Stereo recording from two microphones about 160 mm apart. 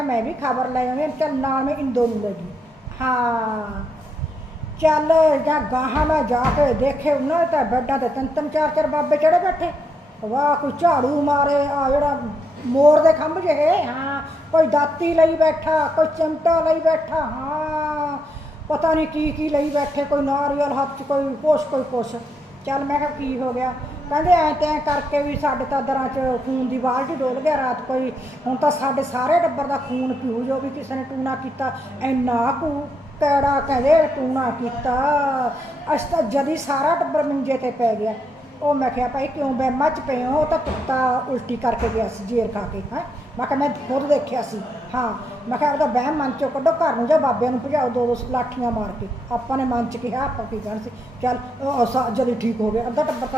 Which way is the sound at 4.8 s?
15° right (ahead or behind).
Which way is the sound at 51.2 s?
20° right (ahead or behind).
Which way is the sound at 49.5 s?
20° right (ahead or behind).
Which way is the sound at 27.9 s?
15° right (ahead or behind).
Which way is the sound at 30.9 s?
15° right (ahead or behind).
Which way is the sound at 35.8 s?
15° right (ahead or behind).